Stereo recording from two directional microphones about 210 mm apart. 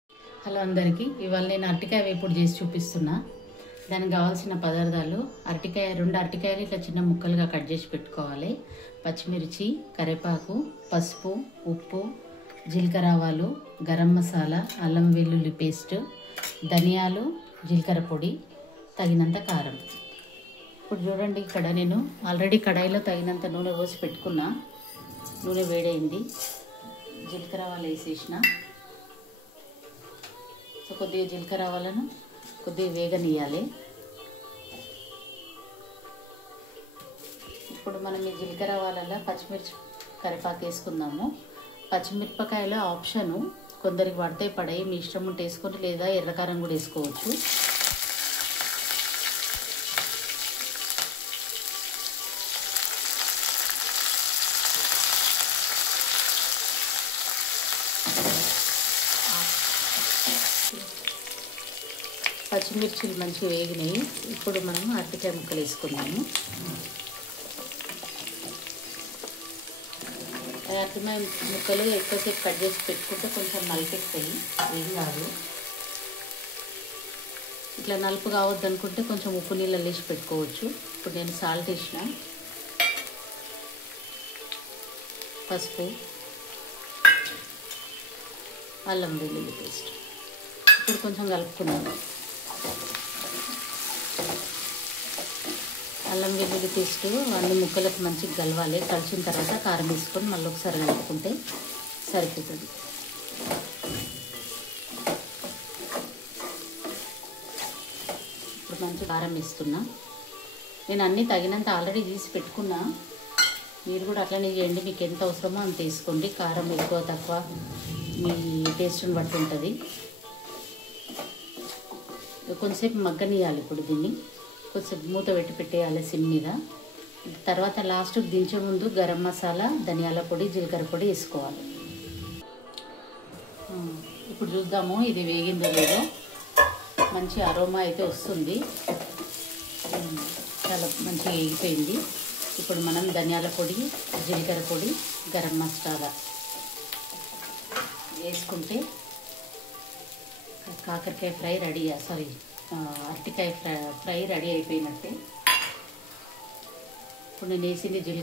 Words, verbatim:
Hello అందరికీ, ఇవాళ నేను అరటికాయ వేపుడు చేసి చూపిస్తున్నా. దానికి కావాల్సిన పదార్థాలు: అరటికాయ రెండు అరటికాయలు ఇట్లా చిన్న ముక్కలుగా కట్ చేసి పెట్టుకోవాలి, పచ్చిమిర్చి, కరివేపాకు, పసుపు, ఉప్పు, జీలకర్ర ఆవాలు, గరం మసాలా, అల్లం వెల్లుల్లి పేస్ట్, ధనియాలు, జీలకర్ర పొడి, తగినంత కారం. ఇప్పుడు చూడండి, ఇక్కడ నేను ఆల్రెడీ కడాయిలో తగినంత నూనె పోసి పెట్టుకున్నా. నూనె వేడైంది, జీలకర్ర ఆవాలు వేసేసిన. సో కొద్దిగా జీలకర్ర ఆవాలను కొద్దిగా వేగనీయాలి. ఇప్పుడు మనం ఈ జీలకర్ర ఆవాలలో పచ్చిమిర్చి, కరివేపాకు వేసుకుందాము. పచ్చిమిరపకాయల ఆప్షను, కొందరికి పడితే పడాయి, మీ ఇష్టం ఉంటే వేసుకొని, లేదా ఎర్రకారం కూడా వేసుకోవచ్చు. పచ్చిమిర్చిలు మంచిగా వేగినాయి. ఇప్పుడు మనం అరటికాయ ముక్కలు వేసుకుందాము. అరటికాయ ముక్కలు ఎక్కువసేపు కట్ చేసి పెట్టుకుంటే కొంచెం నలిపెస్తాయి, ఏం కాదు. ఇట్లా నలుపు కావద్దు అనుకుంటే కొంచెం ఉప్పు నీళ్ళు వేసి పెట్టుకోవచ్చు. ఇప్పుడు నేను సాల్ట్ వేసిన, పసుపు, అల్లం వెల్లుల్లి పేస్ట్. ఇప్పుడు కొంచెం కలుపుకున్నాను. అల్లం వెల్లుల్లి పేస్ట్ అన్ని ముక్కలకు మంచిగా కలవాలి. కలిసిన తర్వాత కారం వేసుకొని మళ్ళీ ఒకసారి కలుపుకుంటే సరిపోతుంది. ఇప్పుడు మంచి కారం వేస్తున్నా. నేను అన్నీ తగినంత ఆల్రెడీ తీసి పెట్టుకున్నా. మీరు కూడా అట్లనే చేయండి, మీకు ఎంత అవసరమో అంత వేసుకోండి. కారం ఎక్కువ తక్కువ మీ టేస్ట్ని బట్టి ఉంటుంది. కొంచెంసేపు మగ్గనియాలి. ఇప్పుడు దీన్ని కొంచెంసేపు మూత పెట్టి పెట్టేయాలి సిమ్ మీద. తర్వాత లాస్ట్కి దించే ముందు గరం మసాలా, ధనియాల పొడి, జీలకర్ర పొడి వేసుకోవాలి. ఇప్పుడు చూద్దాము ఇది వేగిందో లేదో. మంచి అరోమా అయితే వస్తుంది, చాలా మంచిగా వేగిపోయింది. ఇప్పుడు మనం ధనియాల పొడి, జీలకర్ర పొడి, గరం మసాలా వేసుకుంటే కాకరకాయ ఫ్రై రెడీ, సారీ అరటికాయ ఫ్రై ఫ్రై రెడీ అయిపోయినట్టే. ఇప్పుడు నేను వేసింది జీలకర్ర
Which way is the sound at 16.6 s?
25° left (ahead or behind).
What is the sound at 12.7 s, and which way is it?
A woman's voice, 35° left (ahead or behind).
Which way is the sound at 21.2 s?
30° left (ahead or behind).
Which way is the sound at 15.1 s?
35° left (ahead or behind).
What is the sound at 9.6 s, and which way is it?
A woman's voice, 35° left (ahead or behind).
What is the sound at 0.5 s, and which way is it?
A woman's voice, 40° left (ahead or behind).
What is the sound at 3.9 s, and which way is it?
A woman's voice, 30° left (ahead or behind).